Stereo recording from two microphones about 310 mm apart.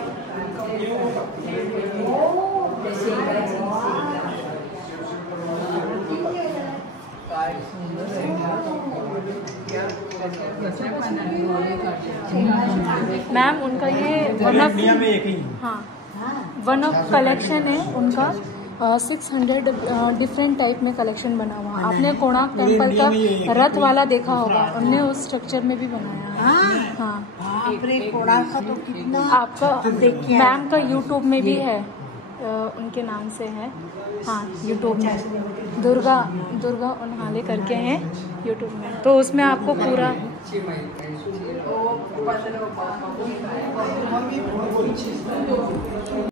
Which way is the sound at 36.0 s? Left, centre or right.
Centre.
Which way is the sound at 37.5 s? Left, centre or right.
Centre.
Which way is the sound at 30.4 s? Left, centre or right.
Centre.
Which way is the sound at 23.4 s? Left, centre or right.
Centre.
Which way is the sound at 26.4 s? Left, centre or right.
Left.